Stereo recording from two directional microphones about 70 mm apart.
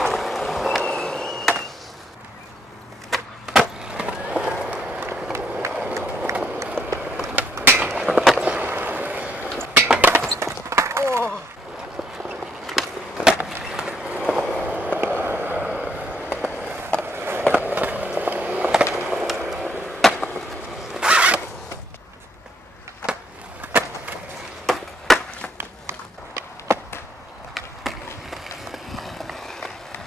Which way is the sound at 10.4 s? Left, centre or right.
Right.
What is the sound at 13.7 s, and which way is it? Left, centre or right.
Vehicle, centre.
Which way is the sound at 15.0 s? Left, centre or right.
Right.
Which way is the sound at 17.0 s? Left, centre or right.
Right.